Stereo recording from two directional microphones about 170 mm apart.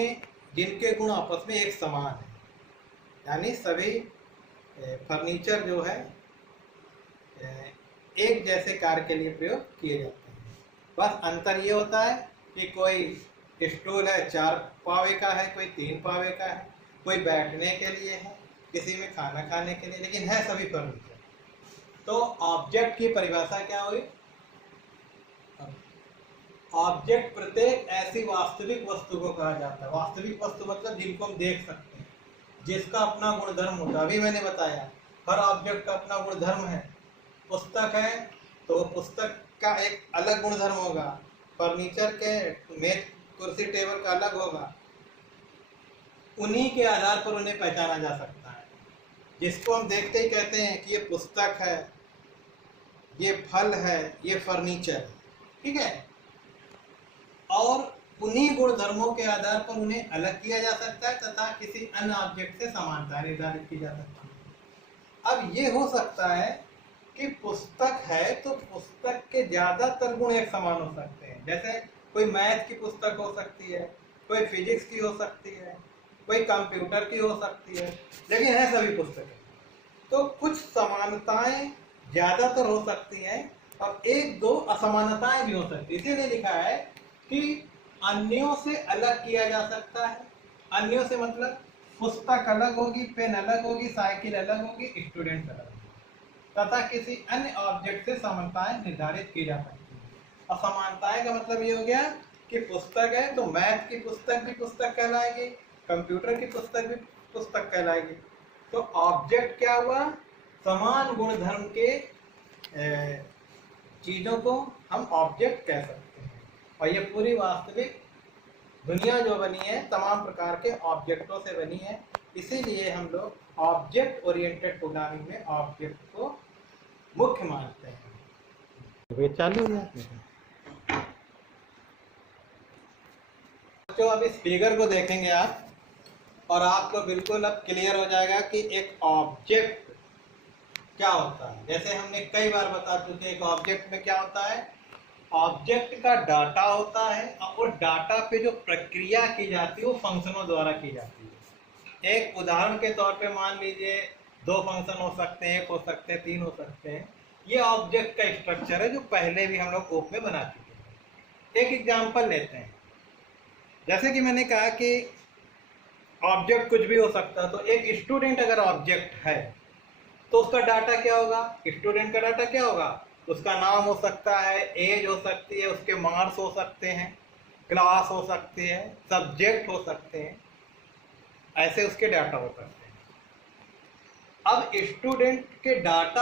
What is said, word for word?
जिनके गुण आपस में एक समान है, यानी सभी फर्नीचर जो है एक जैसे कार्य के लिए प्रयोग किए जाते हैं। बस अंतर ये होता है कि कोई स्टूल है चार पावे का है, कोई तीन पावे का है, कोई बैठने के लिए है, किसी में खाना खाने के लिए, लेकिन है सभी फर्नीचर। तो ऑब्जेक्ट की परिभाषा क्या हुई? ऑब्जेक्ट प्रत्येक ऐसी वास्तविक वस्तु को कहा जाता है। वास्तविक वस्तु मतलब जिनको हम देख सकते हैं, जिसका अपना गुणधर्म होता है। अभी मैंने बताया हर ऑब्जेक्ट का अपना गुणधर्म है। पुस्तक है तो पुस्तक का एक अलग गुणधर्म होगा, फर्नीचर के मेज कुर्सी टेबल का अलग होगा। उन्हीं के आधार पर उन्हें पहचाना जा सकता है। जिसको हम देखते ही कहते हैं कि ये पुस्तक है, ये फल है, ये फर्नीचर है, ठीक है। और उन्हीं गुणधर्मों के आधार पर उन्हें अलग किया जा सकता है तथा किसी अन्य ऑब्जेक्ट से समानता निर्धारित की जा सकती है। अब ये हो सकता है कि पुस्तक है तो पुस्तक के ज्यादातर गुण एक समान हो सकते हैं। जैसे कोई मैथ की पुस्तक हो सकती है, कोई फिजिक्स की हो सकती है, कोई कंप्यूटर की हो सकती है, लेकिन है सभी पुस्तकें। तो कुछ समानताएं ज्यादातर हो सकती हैं और एक दो असमानताएं भी हो सकती है। इसीलिए लिखा है कि अन्यों से अलग किया जा सकता है। अन्यों से मतलब पुस्तक अलग होगी, पेन अलग होगी, साइकिल अलग होगी, स्टूडेंट अलग होगी, तथा किसी अन्य ऑब्जेक्ट से समानताएं निर्धारित की जा सकती है। असमानताएं का मतलब ये हो गया कि पुस्तक है तो मैथ की पुस्तक भी पुस्तक कहलाएगी, कंप्यूटर की पुस्तक भी पुस्तक कहलाएगी। तो ऑब्जेक्ट क्या हुआ? समान गुणधर्म के चीजों को हम ऑब्जेक्ट कह सकते हैं। और ये पूरी वास्तविक दुनिया जो बनी है तमाम प्रकार के ऑब्जेक्टों से बनी है। इसीलिए हम लोग ऑब्जेक्ट ओरिएंटेड प्रोग्रामिंग में ऑब्जेक्ट को मुख्य मानते हैं। ये चालू है तो अब इस फिगर को देखेंगे आप और आपको बिल्कुल अब क्लियर हो जाएगा कि एक ऑब्जेक्ट क्या होता है। जैसे हमने कई बार बता चुके हैं, एक ऑब्जेक्ट में क्या होता है, ऑब्जेक्ट का डाटा होता है और डाटा पे जो प्रक्रिया की जाती है वो फंक्शनों द्वारा की जाती है। एक उदाहरण के तौर पे मान लीजिए दो फंक्शन हो सकते हैं, एक हो सकते हैं, तीन हो सकते हैं। ये ऑब्जेक्ट का स्ट्रक्चर है जो पहले भी हम लोग कोप में बना चुके हैं। एक एग्जांपल लेते हैं, जैसे कि मैंने कहा कि ऑब्जेक्ट कुछ भी हो सकता है। तो एक स्टूडेंट अगर ऑब्जेक्ट है तो उसका डाटा क्या होगा? स्टूडेंट का डाटा क्या होगा? उसका नाम हो सकता है, एज हो सकती है, उसके मार्क्स हो सकते हैं, क्लास हो सकती है, सब्जेक्ट हो सकते हैं, ऐसे उसके डाटा हो सकते हैं। अब स्टूडेंट के डाटा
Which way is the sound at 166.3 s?
35° left (ahead or behind).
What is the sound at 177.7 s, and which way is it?
A man's voice, 35° left (ahead or behind).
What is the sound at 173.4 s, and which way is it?
A man's voice, 35° left (ahead or behind).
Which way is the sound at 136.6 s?
15° left (ahead or behind).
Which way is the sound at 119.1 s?
25° left (ahead or behind).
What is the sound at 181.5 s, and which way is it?
A man's voice, 35° left (ahead or behind).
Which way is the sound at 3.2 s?
20° left (ahead or behind).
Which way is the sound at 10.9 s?
20° left (ahead or behind).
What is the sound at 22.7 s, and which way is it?
A man's voice, 30° left (ahead or behind).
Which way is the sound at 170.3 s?
30° left (ahead or behind).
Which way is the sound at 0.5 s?
20° left (ahead or behind).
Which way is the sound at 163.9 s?
40° left (ahead or behind).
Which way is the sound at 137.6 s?
35° left (ahead or behind).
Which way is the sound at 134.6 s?
35° left (ahead or behind).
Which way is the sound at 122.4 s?
25° left (ahead or behind).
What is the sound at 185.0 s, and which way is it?
A man's voice, 20° left (ahead or behind).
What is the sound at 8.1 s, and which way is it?
A man's voice, 20° left (ahead or behind).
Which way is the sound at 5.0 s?
20° left (ahead or behind).